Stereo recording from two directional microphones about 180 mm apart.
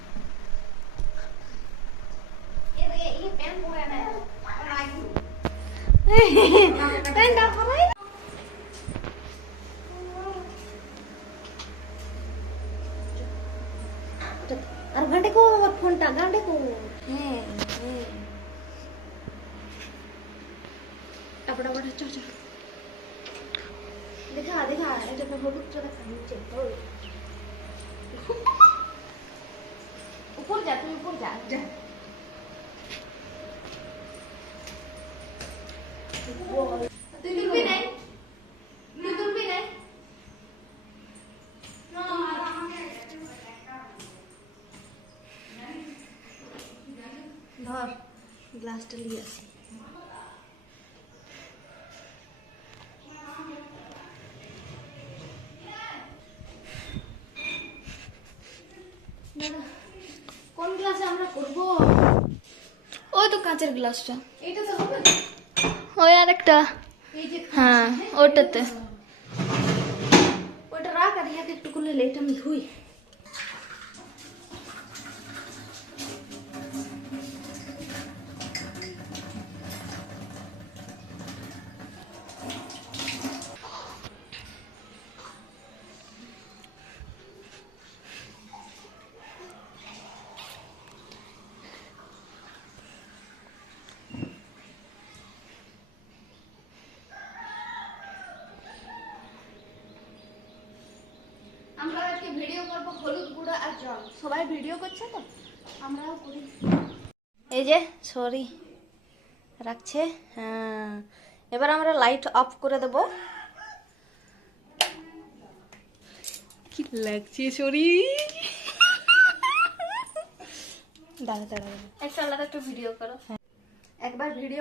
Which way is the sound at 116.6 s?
5° left (ahead or behind).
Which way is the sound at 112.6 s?
Centre (ahead or behind).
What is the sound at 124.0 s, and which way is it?
A woman's voice, 15° left (ahead or behind).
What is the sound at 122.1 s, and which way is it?
A woman's voice, 15° left (ahead or behind).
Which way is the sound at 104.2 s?
20° left (ahead or behind).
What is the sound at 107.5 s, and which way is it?
A woman's voice, 5° left (ahead or behind).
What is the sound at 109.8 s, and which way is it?
A woman's voice, centre (ahead or behind).